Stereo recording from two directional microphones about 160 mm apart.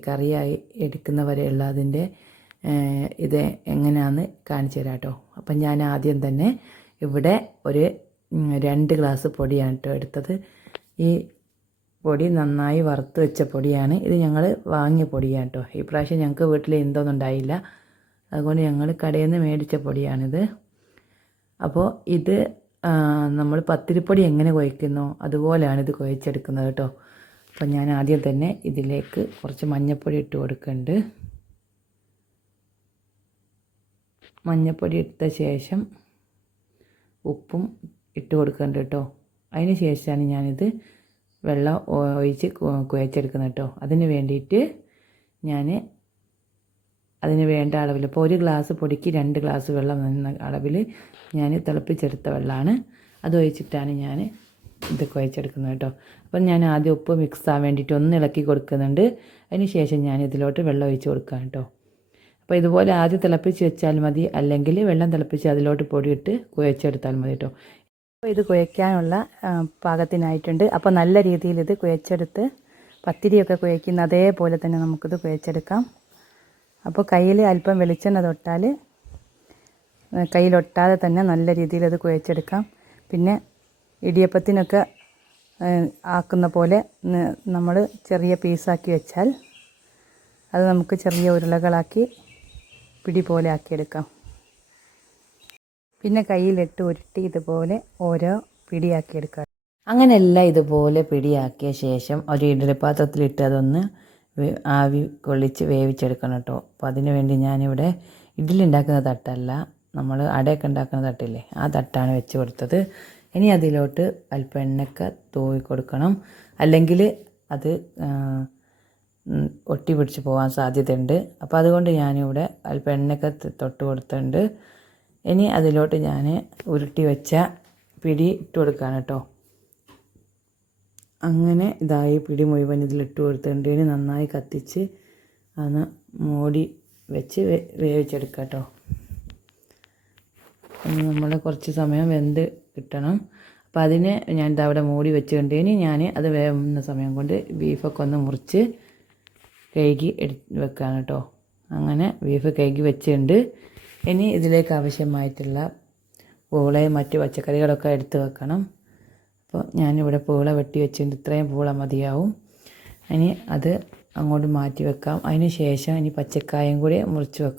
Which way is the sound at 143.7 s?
10° right (ahead or behind).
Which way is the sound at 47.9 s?
10° right (ahead or behind).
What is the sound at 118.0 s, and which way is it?
Speech, 10° left (ahead or behind).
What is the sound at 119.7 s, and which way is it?
Speech, centre (ahead or behind).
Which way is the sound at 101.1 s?
Centre (ahead or behind).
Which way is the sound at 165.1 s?
Centre (ahead or behind).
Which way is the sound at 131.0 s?
20° right (ahead or behind).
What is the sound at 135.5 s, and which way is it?
Speech, 10° right (ahead or behind).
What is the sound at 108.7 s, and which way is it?
Speech, 20° left (ahead or behind).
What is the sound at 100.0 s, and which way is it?
Speech, 60° left (ahead or behind).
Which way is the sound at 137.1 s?
15° right (ahead or behind).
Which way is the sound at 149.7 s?
10° right (ahead or behind).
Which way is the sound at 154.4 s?
30° right (ahead or behind).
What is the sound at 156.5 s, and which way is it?
Speech, 15° right (ahead or behind).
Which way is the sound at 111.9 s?
10° right (ahead or behind).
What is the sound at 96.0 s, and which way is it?
A woman's voice, 15° right (ahead or behind).